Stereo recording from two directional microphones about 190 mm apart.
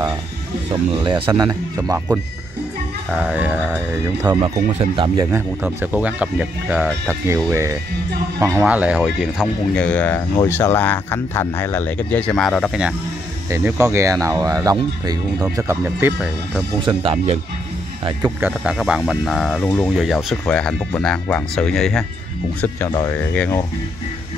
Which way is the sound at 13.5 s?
15° right (ahead or behind).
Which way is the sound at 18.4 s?
5° right (ahead or behind).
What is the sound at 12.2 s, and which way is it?
Speech, 5° left (ahead or behind).